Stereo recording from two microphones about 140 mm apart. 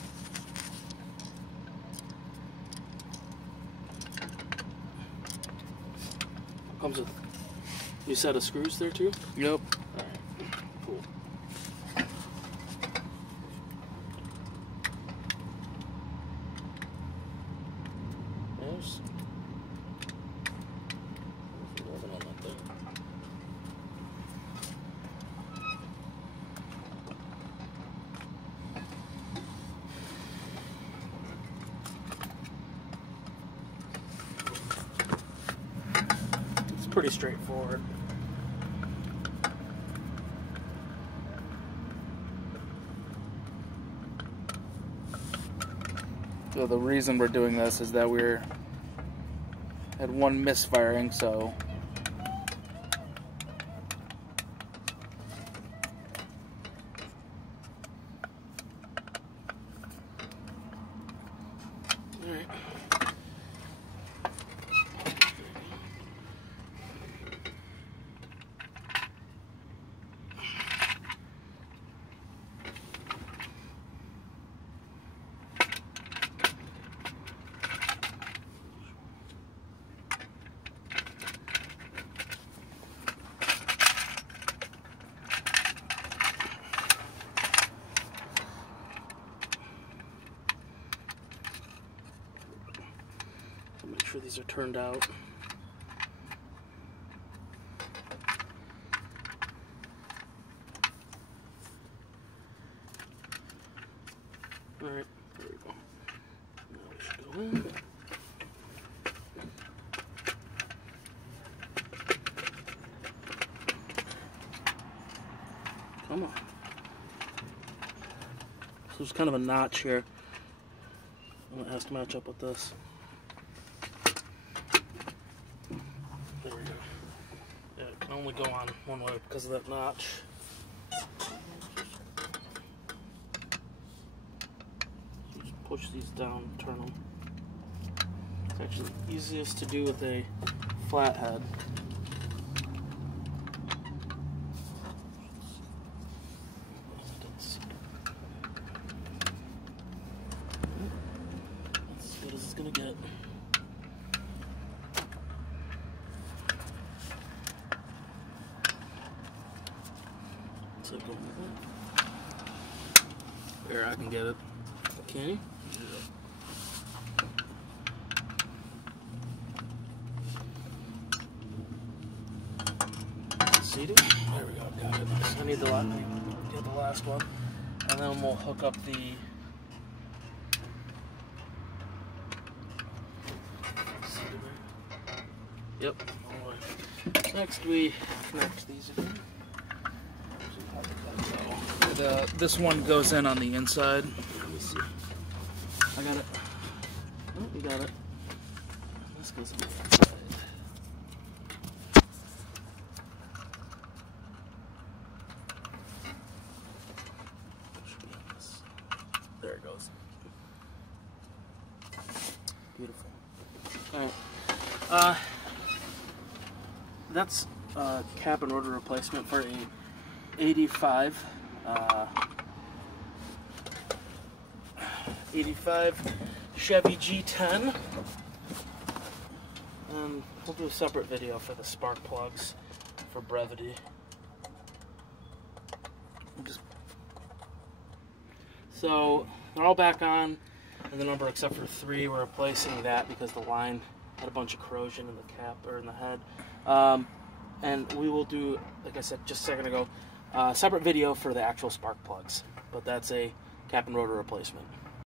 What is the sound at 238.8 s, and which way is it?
Speech, 55° right (ahead or behind).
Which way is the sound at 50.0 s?
20° right (ahead or behind).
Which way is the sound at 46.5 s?
10° right (ahead or behind).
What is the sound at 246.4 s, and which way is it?
Speech, 20° right (ahead or behind).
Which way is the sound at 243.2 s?
30° right (ahead or behind).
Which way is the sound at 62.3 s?
90° right.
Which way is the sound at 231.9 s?
50° right (ahead or behind).